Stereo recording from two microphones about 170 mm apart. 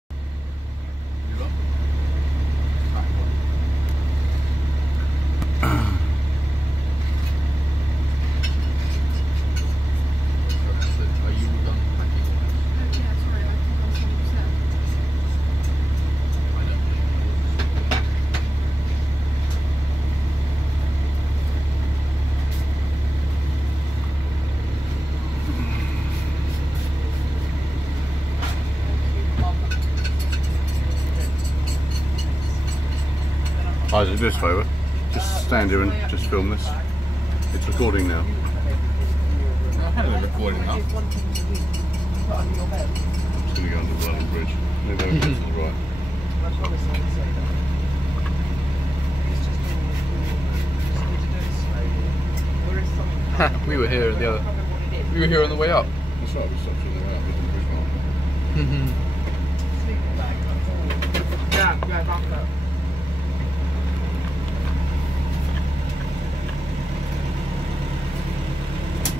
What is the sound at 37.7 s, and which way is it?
Speech, 25° left (ahead or behind).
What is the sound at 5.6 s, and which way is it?
Vehicle, 10° left (ahead or behind).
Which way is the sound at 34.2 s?
10° left (ahead or behind).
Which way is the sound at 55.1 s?
30° left (ahead or behind).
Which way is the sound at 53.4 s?
15° left (ahead or behind).